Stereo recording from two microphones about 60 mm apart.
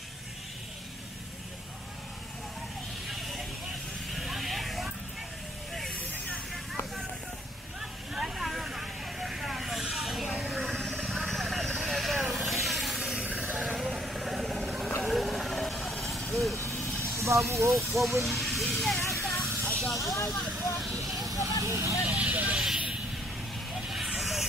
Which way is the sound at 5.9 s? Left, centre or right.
Left.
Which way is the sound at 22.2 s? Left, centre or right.
Right.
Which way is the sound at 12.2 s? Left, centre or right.
Centre.